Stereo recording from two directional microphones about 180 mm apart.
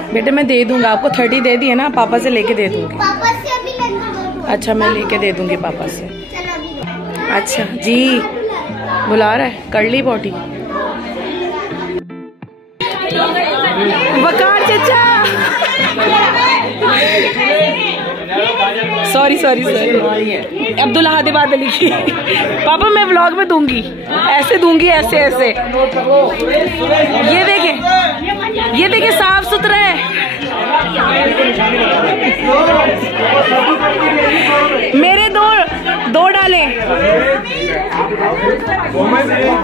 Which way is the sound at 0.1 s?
20° right (ahead or behind).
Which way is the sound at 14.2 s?
10° left (ahead or behind).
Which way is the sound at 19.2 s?
25° right (ahead or behind).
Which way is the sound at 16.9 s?
20° right (ahead or behind).